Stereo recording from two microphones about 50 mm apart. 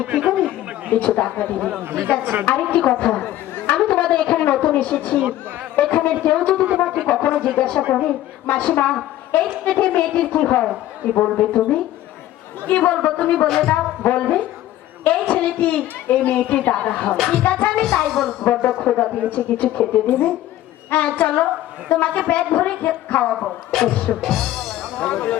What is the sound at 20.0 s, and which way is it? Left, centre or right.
A woman's voice, left.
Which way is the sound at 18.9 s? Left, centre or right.
Left.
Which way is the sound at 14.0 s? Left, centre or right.
Left.